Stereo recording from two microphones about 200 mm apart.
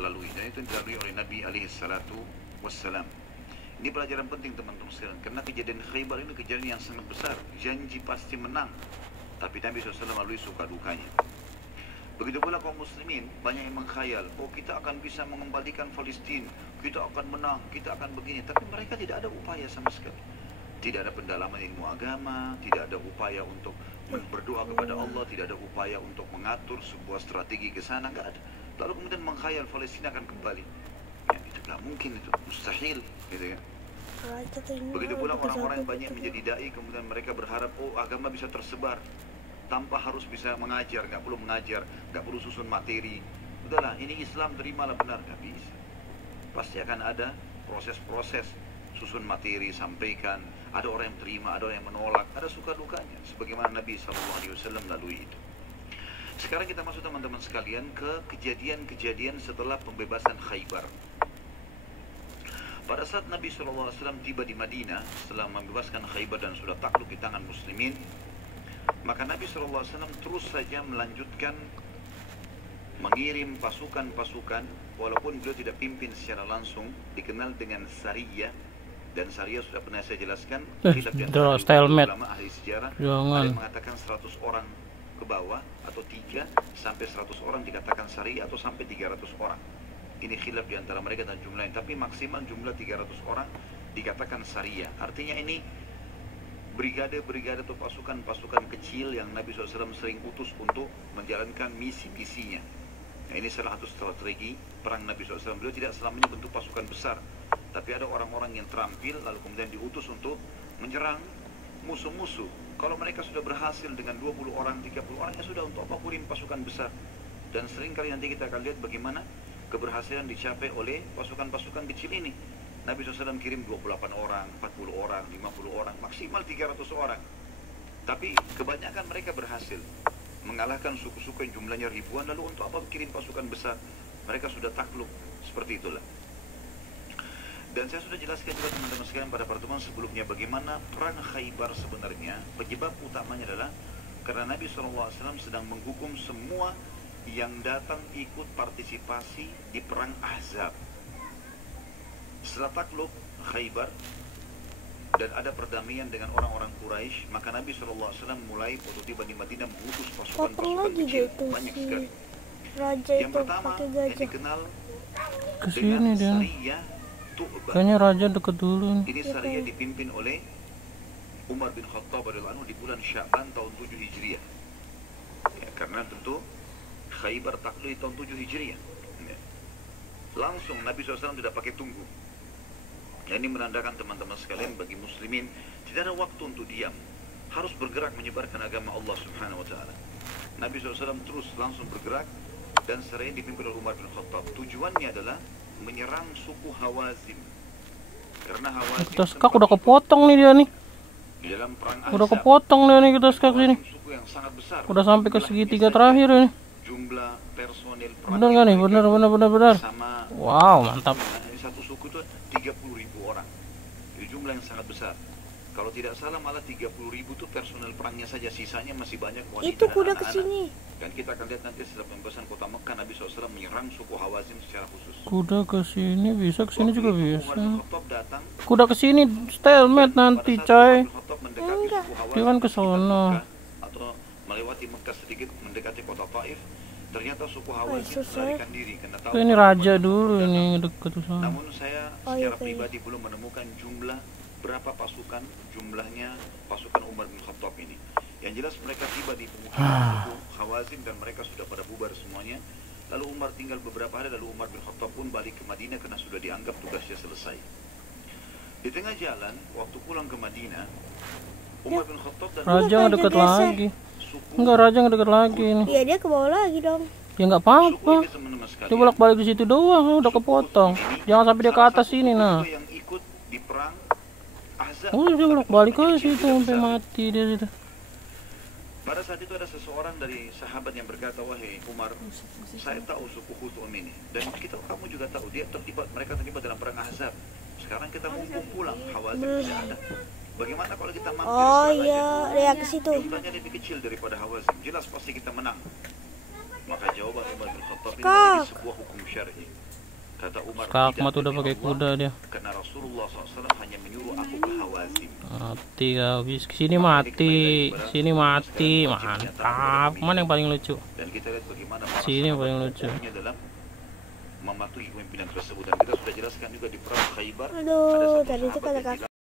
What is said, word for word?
lalui. Dan itu yang dilalui oleh Nabi alaihi salatu wassalam. Ini pelajaran penting teman-teman sekalian, karena kejadian Khaybar ini kejadian yang sangat besar. Janji pasti menang, tapi Nabi shallallahu alaihi wasallam melalui suka dukanya. Begitu pula kaum muslimin, banyak yang mengkhayal, oh kita akan bisa mengembalikan Palestina, kita akan menang, kita akan begini. Tapi mereka tidak ada upaya sama sekali. Tidak ada pendalaman ilmu agama, tidak ada upaya untuk berdoa kepada Allah, tidak ada upaya untuk mengatur sebuah strategi ke sana, nggak ada. Lalu kemudian mengkhayal Palestina akan kembali. Ya, itu nggak mungkin, itu mustahil, gitu ya. Begitu pula orang-orang yang banyak menjadi dai, kemudian mereka berharap, oh agama bisa tersebar tanpa harus bisa mengajar, nggak perlu mengajar, nggak perlu susun materi. Udahlah, ini Islam, terimalah, benar, nggak bisa. Pasti akan ada proses-proses, susun materi, sampaikan. Ada orang yang terima, ada orang yang menolak, ada suka dukanya. Sebagaimana Nabi shallallahu alaihi wasallam lalui itu. Sekarang kita masuk teman-teman sekalian ke kejadian-kejadian setelah pembebasan Khaybar. Pada saat Nabi shallallahu alaihi wasallam tiba di Madinah setelah membebaskan Khaybar dan sudah takluk di tangan muslimin, maka Nabi shallallahu alaihi wasallam terus saja melanjutkan mengirim pasukan-pasukan, walaupun beliau tidak pimpin secara langsung, dikenal dengan Sariyah. Dan Sariyah sudah pernah saya jelaskan, khilaf di antara ulama ahli sejarah, ada yang mengatakan seratus orang ke bawah, atau tiga sampai seratus orang dikatakan Sariyah, atau sampai tiga ratus orang. Ini khilaf di antara mereka dan jumlahnya, tapi maksimal jumlah tiga ratus orang dikatakan Sariyah. Artinya ini brigade-brigade atau pasukan-pasukan kecil yang Nabi shallallahu alaihi wasallam sering utus untuk menjalankan misi-misinya. Nah, ini salah satu strategi perang Nabi shallallahu alaihi wasallam. Beliau tidak selamanya bentuk pasukan besar, tapi ada orang-orang yang terampil lalu kemudian diutus untuk menyerang musuh-musuh. Kalau mereka sudah berhasil dengan dua puluh orang, tiga puluh orang, ya sudah, untuk apa kirim pasukan besar. Dan sering kali nanti kita akan lihat bagaimana keberhasilan dicapai oleh pasukan-pasukan kecil ini. Nabi shallallahu alaihi wasallam kirim dua puluh delapan orang, empat puluh orang, lima puluh orang, maksimal tiga ratus orang. Tapi kebanyakan mereka berhasil mengalahkan suku-suku yang jumlahnya ribuan. Lalu untuk apa kirim pasukan besar? Mereka sudah takluk, seperti itulah. Dan saya sudah jelaskan juga teman-teman sekalian pada pertemuan sebelumnya bagaimana perang Khaybar sebenarnya penyebab utamanya adalah karena Nabi shallallahu alaihi wasallam sedang menghukum semua yang datang ikut partisipasi di perang Ahzab. Setelah takluk Khaybar dan ada perdamaian dengan orang-orang Quraisy, maka Nabi shallallahu alaihi wasallam mulai waktu tiba di Madinah mengutus pasukan-pasukan kecil, banyak sekali. Yang pertama yang dikenal dengan Sariyah Tu'bah. Kayaknya raja dekat dulu. Ini Sariyah dipimpin oleh Umar bin Khattab radhiyallahu anhu di bulan Sya'ban tahun tujuh Hijriah. Ya, karena tentu Khaybar takluk di tahun tujuh Hijriah. Ya. Langsung Nabi shallallahu alaihi wasallam tidak pakai tunggu. Ya, ini menandakan teman-teman sekalian, bagi muslimin tidak ada waktu untuk diam. Harus bergerak menyebarkan agama Allah subhanahu wa ta'ala. Nabi shallallahu alaihi wasallam terus langsung bergerak, dan seraya dipimpin oleh Umar bin Khattab. Tujuannya adalah menyerang suku Hawazin. Karena Hawazin kita sekak udah kepotong nih dia nih. Di dalam perang Ahzab, udah kepotong dia nih kita sekak sini. Suku yang sangat besar. Udah sampai ke segitiga terakhir ini. Jumlah personil perang. Bener nggak nih? Bener bener bener bener. Sama, wow, mantap. Ini satu suku itu tiga puluh ribu orang. Jadi jumlah yang sangat besar. Kalau tidak salah malah tiga puluh ribu itu personel perangnya saja, sisanya masih banyak wanita. Itu kuda ke sini. Dan kita akan lihat nanti setelah pembebasan kota Mekah, Nabi shallallahu alaihi wasallam menyerang suku Hawazin secara khusus. Kuda ke sini bisa, ke sini juga bisa. Kuda ke sini stalemate nanti, coy. Dia kan ke sono. Atau melewati Mekah sedikit mendekati kota Taif, ternyata suku Hawazin melarikan diri karena tahu ini raja dulu ini dekat sana. Namun saya secara pribadi belum menemukan jumlah berapa pasukan, jumlahnya pasukan Umar bin Khattab ini. Yang jelas mereka tiba di pemukiman suku Hawazin dan mereka sudah pada bubar semuanya. Lalu Umar tinggal beberapa hari, lalu Umar bin Khattab pun balik ke Madinah karena sudah dianggap tugasnya selesai. Di tengah jalan, waktu pulang ke Madinah, Umar bin Khattab dan raja dekat lagi. Enggak, raja dekat lagi ini. Iya, dia ke bawah lagi dong. Ya nggak apa-apa. Dia bolak-balik di situ doang, udah kepotong. Jangan sampai dia ke atas ini, nah. Yang ikut di perang Oh, dia bolak-balik ke situ sampai mati dia situ. Pada saat itu ada seseorang dari sahabat yang berkata, wahai Umar, saya tahu suku Khuthum ini, dan kita kamu juga tahu dia terlibat, mereka terlibat dalam perang Ahzab. Sekarang kita mumpung pulang, Hawazin tidak ada. Bagaimana kalau kita mampir? Oh iya, dia ke situ. Jumlahnya lebih kecil daripada Hawazin, jelas pasti kita menang. Maka jawaban Umar bin Khattab ini menjadi sebuah hukum syar'i. Kata Umar, Skakmat udah pakai kuda dia. Karena Rasulullah shallallahu alaihi wasallam hanya menyuruh aku ke Hawazin. Mati habis sini mati, sini mati, mantap. Mana yang paling lucu? Dan kita lihat bagaimana sini yang paling lucu. Dalam mematuhi pimpinan tersebut, dan kita sudah jelaskan juga di perang Khaybar. Aduh, tadi itu kata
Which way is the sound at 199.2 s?
5° right (ahead or behind).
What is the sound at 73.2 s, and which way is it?
Speech, 55° left (ahead or behind).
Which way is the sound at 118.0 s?
55° left (ahead or behind).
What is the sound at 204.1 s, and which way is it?
A man's voice, 50° left (ahead or behind).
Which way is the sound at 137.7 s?
55° left (ahead or behind).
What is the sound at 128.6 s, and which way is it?
Speech, 50° left (ahead or behind).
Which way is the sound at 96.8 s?
55° left (ahead or behind).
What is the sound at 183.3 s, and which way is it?
A man's voice, 50° left (ahead or behind).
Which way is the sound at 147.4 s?
50° left (ahead or behind).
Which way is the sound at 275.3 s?
10° right (ahead or behind).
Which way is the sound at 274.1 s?
15° left (ahead or behind).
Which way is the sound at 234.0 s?
45° left (ahead or behind).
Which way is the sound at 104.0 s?
55° left (ahead or behind).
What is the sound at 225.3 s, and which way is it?
Speech, 10° right (ahead or behind).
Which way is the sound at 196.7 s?
55° left (ahead or behind).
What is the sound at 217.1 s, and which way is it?
Speech, 55° left (ahead or behind).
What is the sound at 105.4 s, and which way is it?
Speech, 60° left (ahead or behind).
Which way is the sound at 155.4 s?
50° left (ahead or behind).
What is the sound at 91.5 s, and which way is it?
Speech, 55° left (ahead or behind).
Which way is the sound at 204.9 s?
5° right (ahead or behind).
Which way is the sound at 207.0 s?
50° left (ahead or behind).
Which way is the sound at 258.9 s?
50° left (ahead or behind).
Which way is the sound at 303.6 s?
50° left (ahead or behind).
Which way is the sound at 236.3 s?
50° left (ahead or behind).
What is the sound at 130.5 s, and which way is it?
Speech, 50° left (ahead or behind).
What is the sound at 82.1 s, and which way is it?
Speech, 60° left (ahead or behind).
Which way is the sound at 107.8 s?
60° left (ahead or behind).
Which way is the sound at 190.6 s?
50° left (ahead or behind).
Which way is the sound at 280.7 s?
50° left (ahead or behind).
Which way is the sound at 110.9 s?
55° left (ahead or behind).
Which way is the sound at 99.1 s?
60° left (ahead or behind).